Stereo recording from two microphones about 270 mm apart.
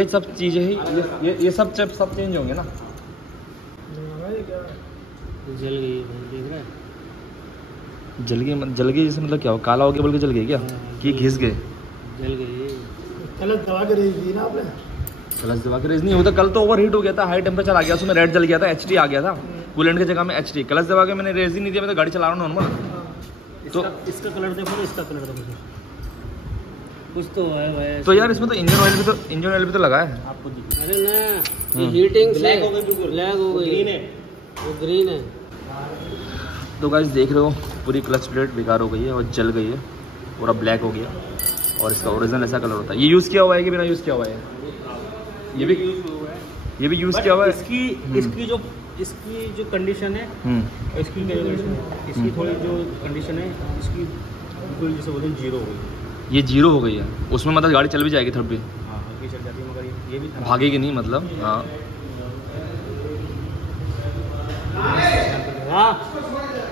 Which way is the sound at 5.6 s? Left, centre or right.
Right.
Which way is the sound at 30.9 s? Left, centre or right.
Right.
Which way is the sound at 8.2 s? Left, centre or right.
Centre.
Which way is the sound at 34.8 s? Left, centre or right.
Right.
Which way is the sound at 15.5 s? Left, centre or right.
Centre.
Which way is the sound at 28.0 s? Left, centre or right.
Centre.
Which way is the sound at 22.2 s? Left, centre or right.
Centre.